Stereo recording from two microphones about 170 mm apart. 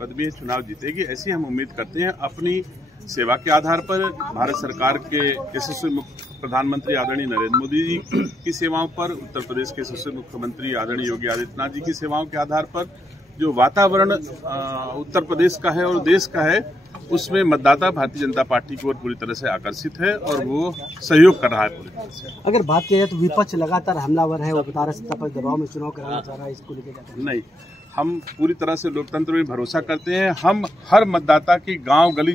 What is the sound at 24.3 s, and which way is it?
Speech, centre (ahead or behind).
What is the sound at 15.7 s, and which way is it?
Speech, centre (ahead or behind).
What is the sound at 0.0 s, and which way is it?
A man's voice, 15° right (ahead or behind).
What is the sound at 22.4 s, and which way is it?
Speech, 40° left (ahead or behind).